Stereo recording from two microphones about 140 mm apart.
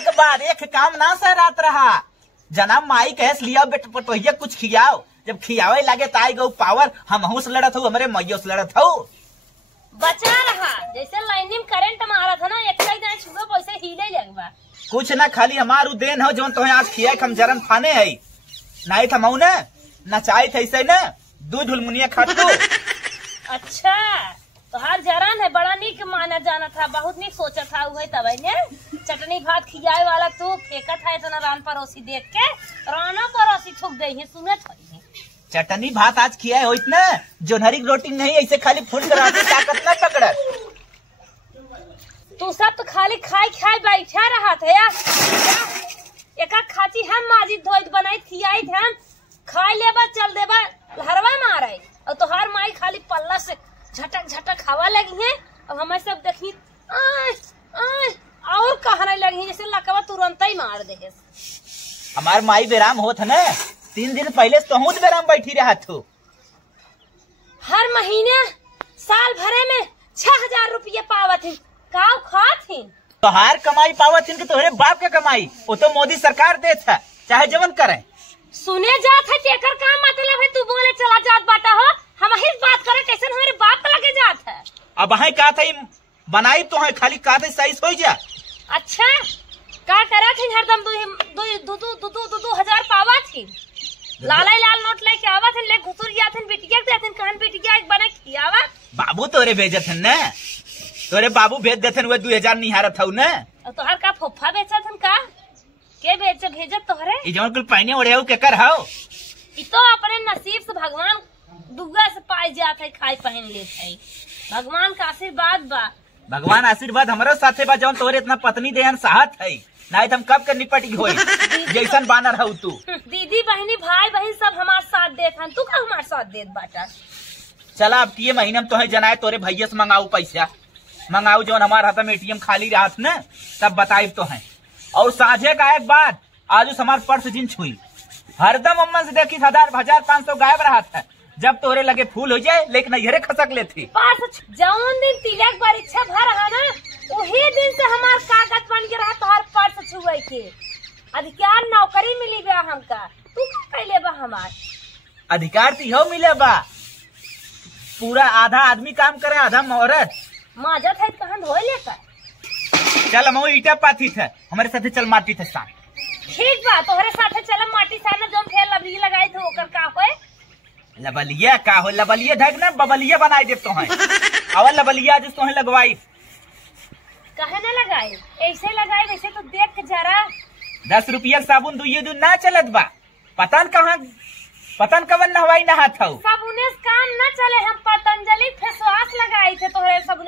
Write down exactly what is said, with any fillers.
एक बार एक काम ना सहरात रहा। जना माई कहेस लिया बेट पटोहिया कुछ खियाओ, जब खियावे लगे तो आई गो पावर हम हूँ से लड़त हूँ, हमारे मैयो से लड़त हूँ। बचा रहा जैसे लाइनिंग में करंट मारा था ना, एक साइड छुआ पैसे हिले लगवा। कुछ ना खाली हमारू देन हो जो तुम्हें आज खिया हम जरम खाने है नहीं था मऊ ने नचाई थे ऐसे न दूध ढुलमुनिया खाटू। अच्छा तो हर जरन है बड़ा निक माना जाना था, बहुत निक सोचा था वही तब ने चटनी भात खियाए वाला तू फेंका था इतना रान परोसी देख के राना परोसी ठुक गई है सुने थोड़ी चटनी भात आज खिया हो इतना जोनहरी रोटी नहीं ऐसे खाली फुल कराती ताकत न पकड़। तू सब तो खाली खाई खाई बैठा रहा था यार, एक खाची हम माजी धोई बनाई खियाई थे हम खाई लेबा चल देबा हरवा मारे और तो हर माई खाली पल्ला से झटक झटक हवा लगी है। अब हमें सब देखी आय आय और कहने लगी जैसे लकवा तुरंत ही मार दे। हमार माई बेराम होत है ना, तीन दिन पहले तो हूँ बेराम बैठी रहा थू। हर महीने साल भरे में छह हजार रुपये पावत है का खात है तो हर कमाई पावत है तो बाप के कमाई वो तो मोदी सरकार दे था चाहे जवन करे। सुने जात है तेकर का मतलब है तू बोले चला जात बाटा हो हम ही बात करे कैसे हमारे बाप लगे जात है। अब है का था बनाई तो है खाली का सही हो जा। अच्छा का करा थी हरदम दो दो दो दो दो दो हजार पावा थी लाला लाल नोट लेके आवा थे ले घुसुर गया थे बेटिया देते कहन बेटिया एक बने खियावा बाबू तोरे भेजत है न तोरे बाबू भेज देते हुए दो हजार निहारत हूँ न तो हर का फोफा बेचा थन का के बेच भेजत तोहरे ई जवन कुल पहने ओढ़े हो के कर हो ई तो अपने नसीब से भगवान दुआ से पाई जात है खाई पहन लेत है भगवान का आशीर्वाद बा। भगवान आशीर्वाद हमारे साथे बा जवन तोरे इतना पत्नी देहन साहत है नहीं तो हम कब कर निपटी होई जैसन बानर हऊ तू। दीदी बहनी भाई बहन सब हमारे साथ देत हन तू का हमारे साथ देत बाटा। चला अब ये महीने में तो है जनाए तोरे भैया से मंगाऊ पैसा मंगाऊ जो हमारे हाथ में एटीएम खाली रहत न तब बताई तो है। और साझे का एक बात आज उस हमारे पर्स जिन छुई हरदम अम्मन से देखी हजार हजार पाँच सौ गायब रहा था जब तोरे लगे फूल हो जाए लेकिन ये खसक लेती जौन दिन तिलक परीक्षा भर रहा ना वही दिन से हमार कागज बन के रहा तोहर पर्स छुए के अधिकार नौकरी मिली बा हमका तू का कैले बा हमार अधिकार तो मिले बा पूरा आधा आदमी काम करे आधा औरत माजत है कहन धोए लेकर चल हम ईटा पाती थे हमारे साथे चल माटी थे सान ठीक बा तोहरे साथे चल माटी सान जो फेर लबली लगाई थे ओकर का होए लबलिया का हो लबलिया ढक ना बबलिया बनाई दे तो है और लबलिया जिस तो है लगवाई कहे ना लगाई ऐसे लगाई वैसे तो देख के जरा दस रुपया साबुन दुइये दिन ना चलत बा पतन कहाँ पतन कवन नहवाई नहा था साबुने काम न चले हम पतंजलि फेस वॉश लगाई थे तोहरे साबुन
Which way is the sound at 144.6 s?
15° left (ahead or behind).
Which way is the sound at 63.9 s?
5° right (ahead or behind).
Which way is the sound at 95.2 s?
15° left (ahead or behind).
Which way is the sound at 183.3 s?
10° left (ahead or behind).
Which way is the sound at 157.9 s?
10° left (ahead or behind).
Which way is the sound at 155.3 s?
Centre (ahead or behind).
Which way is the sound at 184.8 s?
10° left (ahead or behind).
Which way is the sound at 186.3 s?
25° left (ahead or behind).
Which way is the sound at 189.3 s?
20° left (ahead or behind).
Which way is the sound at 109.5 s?
10° left (ahead or behind).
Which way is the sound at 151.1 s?
20° left (ahead or behind).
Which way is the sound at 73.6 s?
Centre (ahead or behind).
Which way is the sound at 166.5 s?
20° left (ahead or behind).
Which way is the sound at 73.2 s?
15° right (ahead or behind).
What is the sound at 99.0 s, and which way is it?
A man's voice, centre (ahead or behind).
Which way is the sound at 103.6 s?
15° left (ahead or behind).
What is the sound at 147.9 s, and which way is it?
Speech, 5° left (ahead or behind).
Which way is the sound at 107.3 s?
Centre (ahead or behind).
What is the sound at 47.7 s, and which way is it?
A woman's voice, 10° left (ahead or behind).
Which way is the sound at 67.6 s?
20° left (ahead or behind).